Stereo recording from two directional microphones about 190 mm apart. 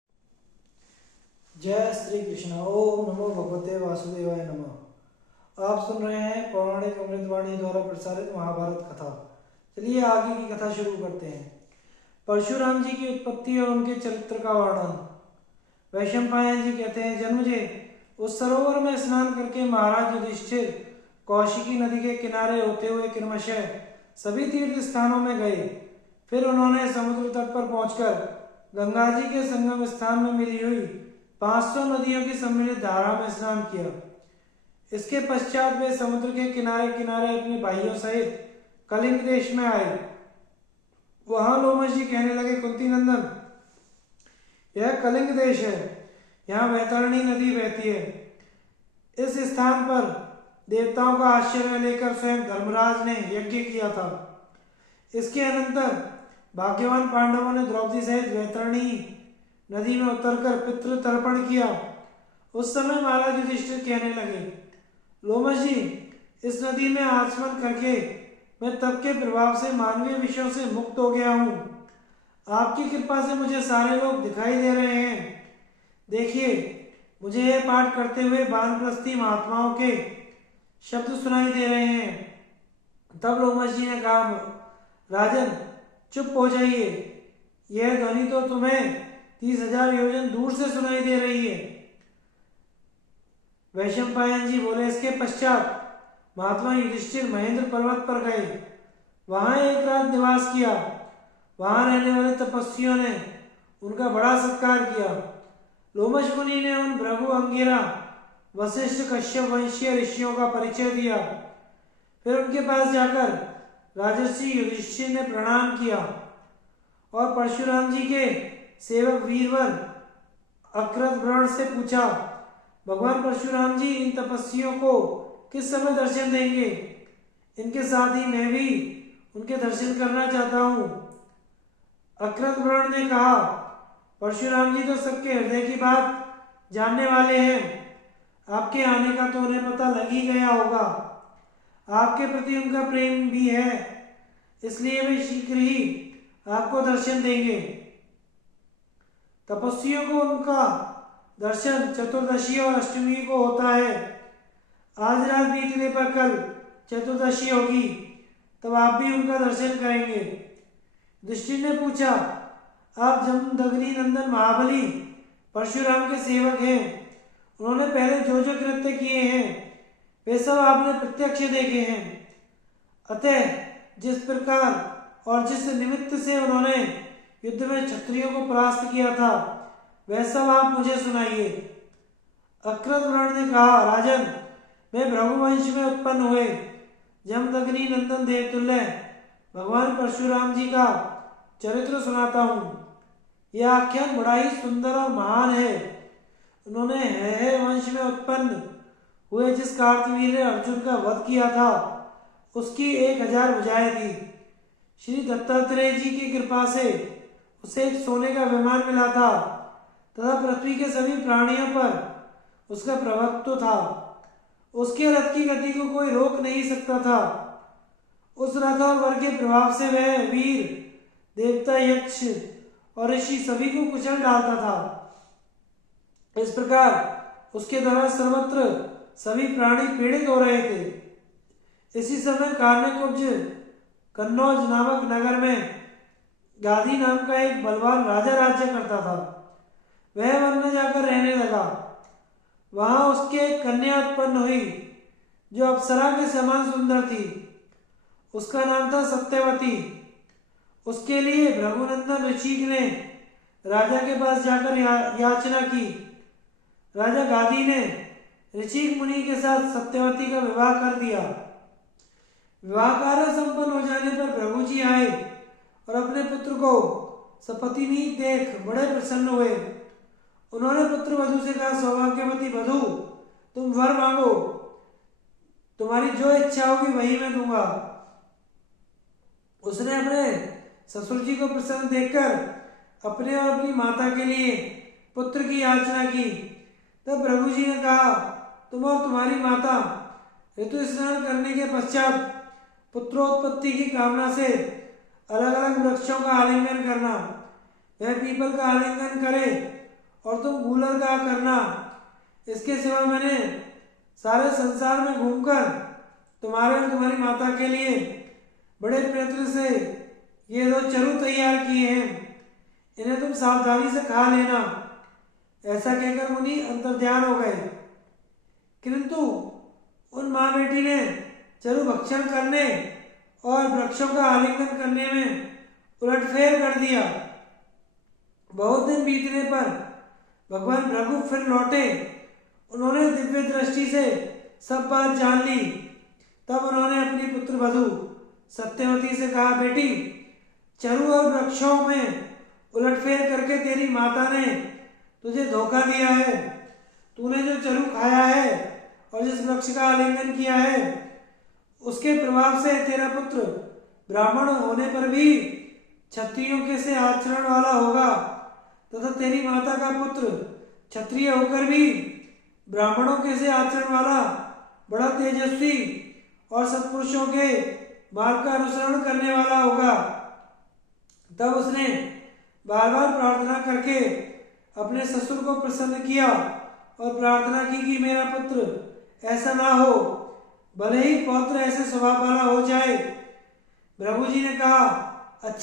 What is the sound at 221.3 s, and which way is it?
A man's voice, 25° left (ahead or behind).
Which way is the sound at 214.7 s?
25° left (ahead or behind).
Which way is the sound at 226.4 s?
30° left (ahead or behind).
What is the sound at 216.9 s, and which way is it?
A man's voice, 25° left (ahead or behind).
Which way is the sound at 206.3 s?
25° left (ahead or behind).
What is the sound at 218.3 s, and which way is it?
A man's voice, 25° left (ahead or behind).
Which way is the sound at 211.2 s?
30° left (ahead or behind).